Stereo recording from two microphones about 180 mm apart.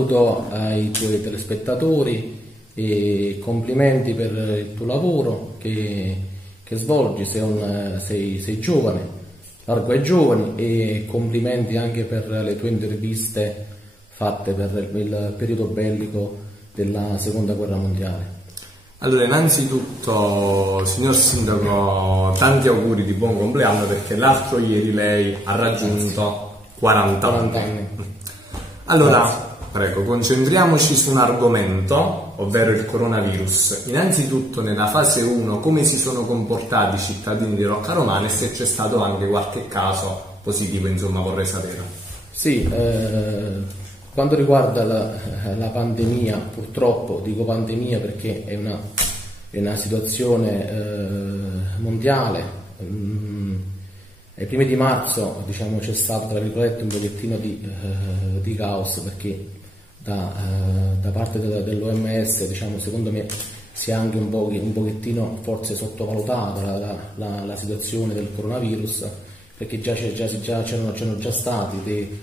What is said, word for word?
Saluto ai tuoi telespettatori e complimenti per il tuo lavoro che, che svolgi, sei, un, sei, sei giovane, largo ai giovani, e complimenti anche per le tue interviste fatte per il periodo bellico della Seconda Guerra Mondiale. Allora, innanzitutto, signor Sindaco, tanti auguri di buon compleanno, perché l'altro ieri lei ha raggiunto quaranta anni. Allora, prego, concentriamoci su un argomento, ovvero il coronavirus. Innanzitutto, nella fase uno, come si sono comportati i cittadini di Rocca Romana e se c'è stato anche qualche caso positivo, insomma, vorrei sapere. Sì, eh... quanto riguarda la, la pandemia, purtroppo dico pandemia perché è una, è una situazione eh, mondiale. Mm, ai primi di marzo, diciamo, c'è stato, tra virgolette, un pochettino di, eh, di caos, perché da, eh, da parte de, dell'O M S, diciamo, secondo me si è anche un, po', un pochettino forse sottovalutata la, la, la situazione del coronavirus, perché già, già, già, c'erano, c'erano già stati dei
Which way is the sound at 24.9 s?
15° right (ahead or behind).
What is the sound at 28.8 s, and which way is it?
A man's voice, 15° right (ahead or behind).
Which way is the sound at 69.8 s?
10° left (ahead or behind).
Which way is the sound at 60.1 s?
10° left (ahead or behind).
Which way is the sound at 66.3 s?
10° left (ahead or behind).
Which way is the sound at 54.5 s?
10° left (ahead or behind).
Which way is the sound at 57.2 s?
10° left (ahead or behind).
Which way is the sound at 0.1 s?
10° left (ahead or behind).